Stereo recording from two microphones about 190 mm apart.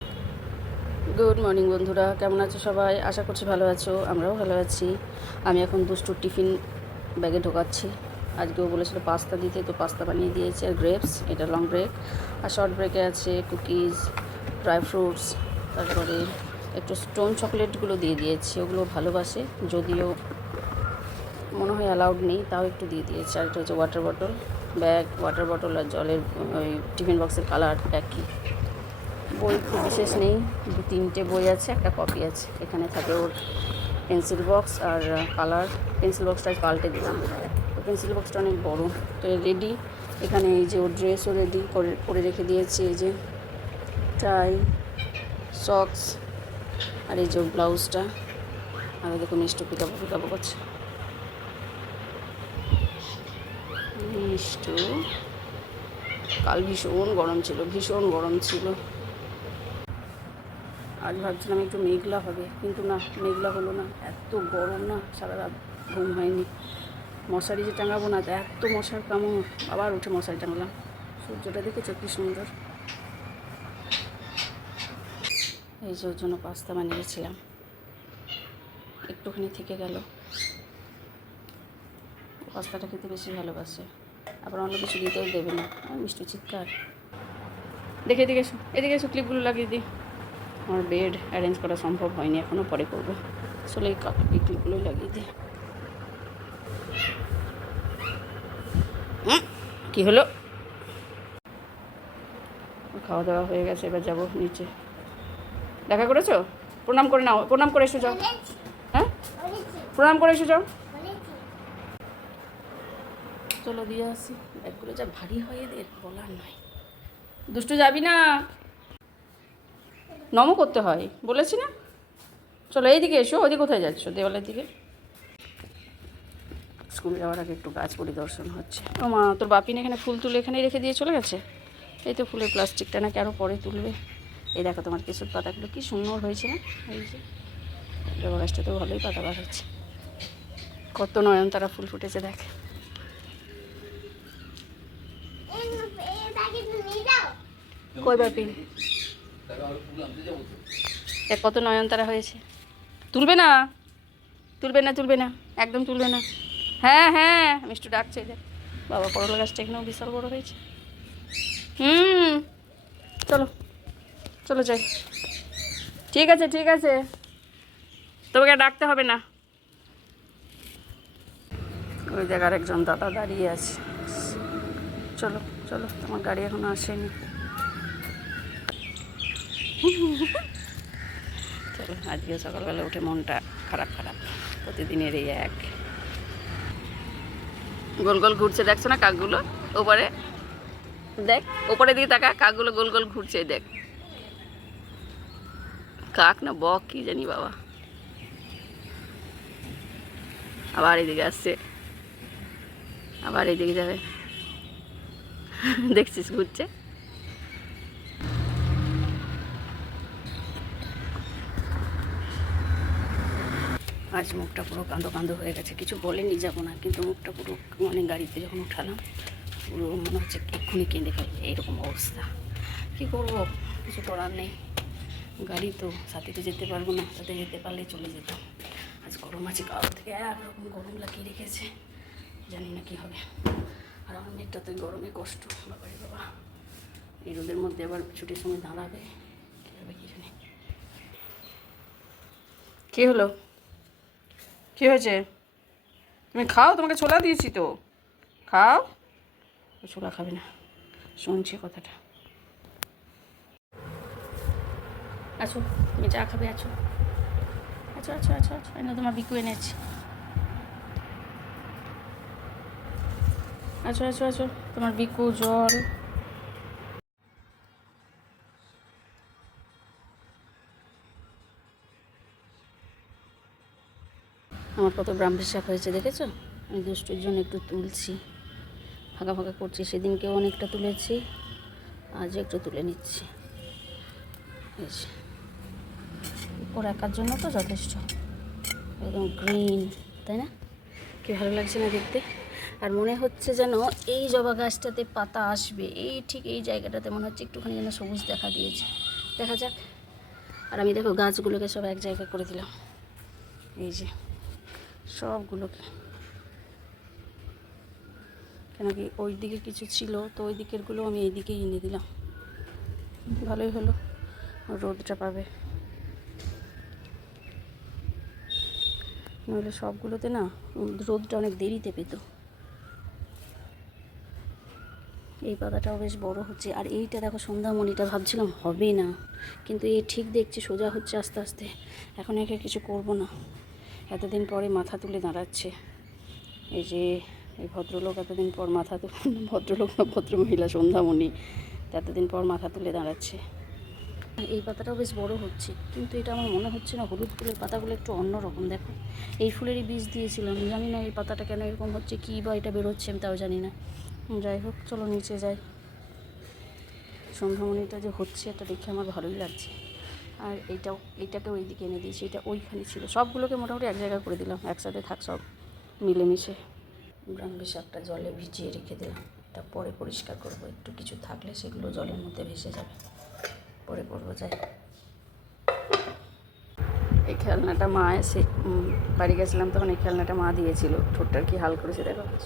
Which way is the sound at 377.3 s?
Centre (ahead or behind).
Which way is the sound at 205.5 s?
10° right (ahead or behind).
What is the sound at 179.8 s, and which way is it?
Speech, 10° left (ahead or behind).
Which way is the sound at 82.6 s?
5° right (ahead or behind).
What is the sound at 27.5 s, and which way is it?
Speech, 5° left (ahead or behind).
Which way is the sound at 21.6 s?
15° left (ahead or behind).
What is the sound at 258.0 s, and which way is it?
Speech, centre (ahead or behind).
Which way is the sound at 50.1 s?
Centre (ahead or behind).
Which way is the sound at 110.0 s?
5° right (ahead or behind).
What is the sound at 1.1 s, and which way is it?
Speech, centre (ahead or behind).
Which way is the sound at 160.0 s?
10° left (ahead or behind).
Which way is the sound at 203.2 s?
5° right (ahead or behind).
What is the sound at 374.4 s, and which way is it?
Speech, 5° left (ahead or behind).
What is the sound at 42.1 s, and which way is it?
Speech, centre (ahead or behind).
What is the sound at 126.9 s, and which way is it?
Speech, 10° left (ahead or behind).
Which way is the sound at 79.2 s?
5° right (ahead or behind).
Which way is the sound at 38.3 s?
5° left (ahead or behind).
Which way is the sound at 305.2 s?
5° right (ahead or behind).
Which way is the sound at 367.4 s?
Centre (ahead or behind).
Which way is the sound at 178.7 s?
10° right (ahead or behind).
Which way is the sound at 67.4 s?
5° right (ahead or behind).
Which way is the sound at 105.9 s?
5° right (ahead or behind).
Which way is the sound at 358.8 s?
Centre (ahead or behind).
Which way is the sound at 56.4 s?
5° left (ahead or behind).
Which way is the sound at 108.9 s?
Centre (ahead or behind).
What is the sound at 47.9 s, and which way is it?
Speech, 5° left (ahead or behind).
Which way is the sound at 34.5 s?
10° left (ahead or behind).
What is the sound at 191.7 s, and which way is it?
Speech, 5° right (ahead or behind).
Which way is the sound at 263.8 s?
Centre (ahead or behind).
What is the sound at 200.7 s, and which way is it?
Speech, 5° right (ahead or behind).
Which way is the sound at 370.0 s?
5° left (ahead or behind).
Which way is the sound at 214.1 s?
5° right (ahead or behind).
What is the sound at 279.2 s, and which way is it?
Speech, centre (ahead or behind).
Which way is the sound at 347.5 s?
5° left (ahead or behind).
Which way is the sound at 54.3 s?
5° left (ahead or behind).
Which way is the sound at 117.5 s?
Centre (ahead or behind).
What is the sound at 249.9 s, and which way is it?
Speech, 5° right (ahead or behind).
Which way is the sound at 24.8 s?
Centre (ahead or behind).